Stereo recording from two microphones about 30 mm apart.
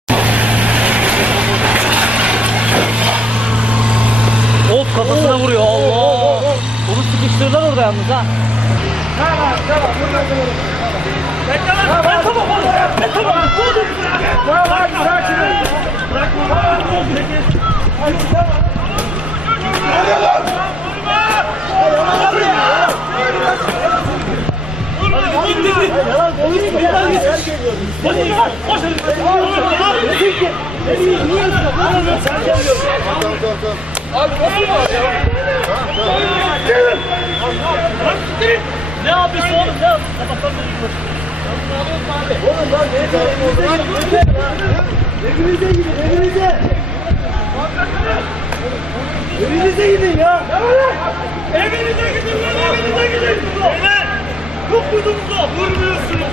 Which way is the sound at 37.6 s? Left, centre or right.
Right.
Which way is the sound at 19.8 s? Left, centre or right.
Right.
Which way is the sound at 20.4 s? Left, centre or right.
Right.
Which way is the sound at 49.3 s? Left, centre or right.
Right.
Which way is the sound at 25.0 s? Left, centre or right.
Right.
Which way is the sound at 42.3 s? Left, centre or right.
Right.